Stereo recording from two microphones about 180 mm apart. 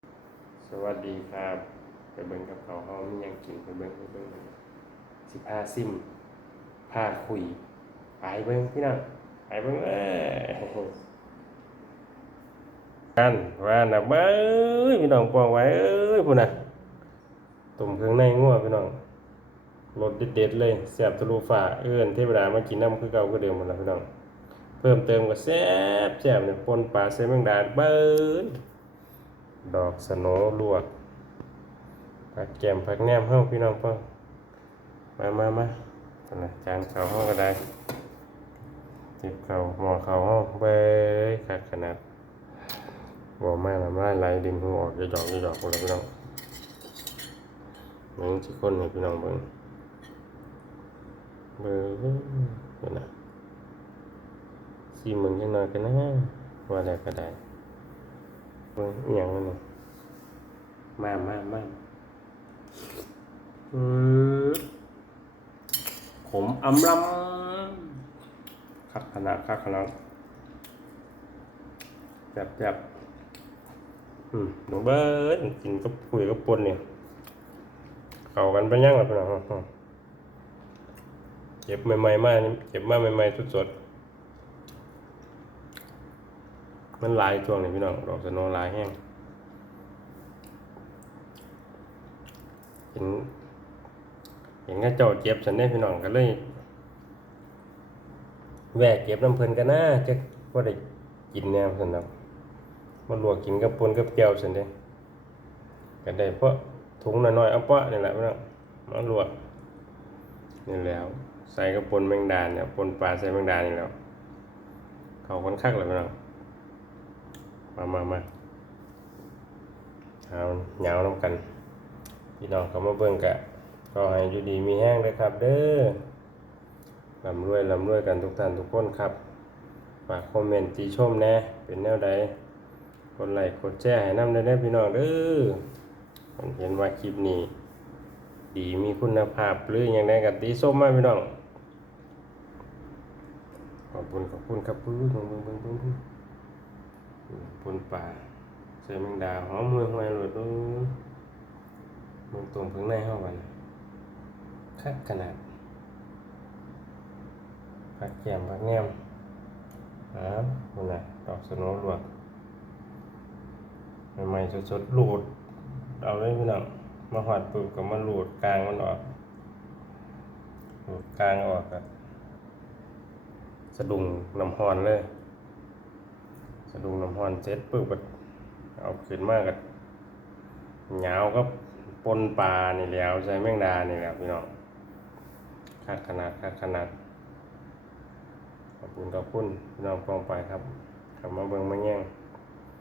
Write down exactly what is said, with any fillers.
สวัสดีครับไปเบิ่งกับเขาเฮามีหยังกินไปเบิ่งไปเบิ่งสิพาซิมพาคุยไปเบิ่งพี่น้องไปเบิ่งเอ้ยกันว่าน่ะเบ้ยพี่น้องปองไว้เอ้ยพุ่นน่ะต้มเครื่องในงัวพี่น้องรสเด็ดๆเลยแซ่บทะลุฟ้าเอิ้นเทวดามากินน้ำคือเก่าคือเดิมหมดแล้วพี่น้องเพิ่มเติมก็แซ่บแซ่บเนี่ยปนปลาใส่แมงดาเบิ้นดอกสโนลวกผักแกมผักแหนมเฮาพี่น้องพ่อมามามานะจานข้าวเฮาก็ได้จิบข้าวหม้อข้าวเฮาเบ้ยคักขนาดบ่มาละมาไหลดินหูออกจะดอกจะดอกพุ่นล่ะพี่น้องนี่สิคนให้พี่น้องเบิ่งเบ้ยนั่นน่ะสิมึงจังหน่อยกันนะว่าได้ก็ได้เบิ่งอีหยังนั่นน่ะมามามาอือผมอำลำคักขนาดคักขนาดแซ่บๆอืมน้องเบิ้ลกินกับคุยกับปนเนี่ยเข้ากันไปยังล่ะพี่น้องเก็บใหม่ๆมานี่เก็บมาใหม่ๆสดๆมันหลายช่วงนี่พี่น้องดอกสโนหลายแห้งเห็นเห็นกระเจ้าเก็บฉันได้พี่น้องกันเลยแวะเก็บน้ำเพลินกันนะจะก็ได้กินแนวสันดับมาลวกกินกับปนกับแก้วสันได้กันได้เพราะถุงน้อยๆเอาปะนี่แหละพี่น้องมาลวกนี่แล้วใส่กับปนแมงดาเนี่ยปนปลาใส่แมงดานี่แล้วเขาค่อนข้างเลยพี่น้องมามามาเอาเหงาน้ำกันพี่น้องเขามาเบิ่งกะก็ให้อยู่ดีมีแห้งเลยครับเด้อลำรวยลำรวยกันทุกท่านทุกคนครับฝากคอมเมนต์ติชมแน่เป็นแนวใดกดไลค์กดแชร์ให้นำได้พี่น้องเด้อผมเห็นว่าคลิปนี้ดีมีคุณภาพหรืออย่างไรกับติชมมาพี่น้องขอบคุณขอบคุณครับปื้อเบิ่งเบิ่งเบิ่งเบิ่งปนปลาใส่แมงดาหอมห่วยห่วยเลยดูมันตรงข้างในเข้ากันคักขนาดผักแกมผักแหนมครับคุณน่ะดอกสโนลวกใหม่ๆสดๆหลูดเอาเลยพี่น้องมาหอดปุ๊บก็มาหลูดกลางมันออกหลูดกลางออกก็สะดุ้งน้ำฮอนเลยสะดุ้งน้ำฮอนเสร็จปุ๊บก็เอาขึ้นมาก็เหงาก็ปนปลานี่แล้วใส่แมงดานี่แหละพี่น้องคักขนาดคักขนาดขอบคุณขอบคุณพี่น้องปองไปครับกลับมาเบิ่งมาแย่ง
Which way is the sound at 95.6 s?
25° right (ahead or behind).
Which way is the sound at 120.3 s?
15° right (ahead or behind).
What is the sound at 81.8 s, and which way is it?
A man's voice, 15° right (ahead or behind).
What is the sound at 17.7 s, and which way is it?
Speech, 25° right (ahead or behind).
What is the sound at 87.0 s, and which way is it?
Speech, 25° right (ahead or behind).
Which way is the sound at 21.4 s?
25° right (ahead or behind).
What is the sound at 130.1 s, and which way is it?
Speech, 20° right (ahead or behind).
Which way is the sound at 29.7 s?
20° right (ahead or behind).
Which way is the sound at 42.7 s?
15° right (ahead or behind).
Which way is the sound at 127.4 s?
20° right (ahead or behind).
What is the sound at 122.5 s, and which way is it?
Speech, 25° right (ahead or behind).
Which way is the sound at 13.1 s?
5° right (ahead or behind).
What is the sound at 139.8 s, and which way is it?
Speech, centre (ahead or behind).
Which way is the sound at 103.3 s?
20° right (ahead or behind).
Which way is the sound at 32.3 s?
20° right (ahead or behind).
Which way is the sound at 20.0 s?
30° right (ahead or behind).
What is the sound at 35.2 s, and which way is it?
Speech, 20° right (ahead or behind).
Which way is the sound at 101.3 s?
25° right (ahead or behind).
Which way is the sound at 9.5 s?
10° left (ahead or behind).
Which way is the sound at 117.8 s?
10° right (ahead or behind).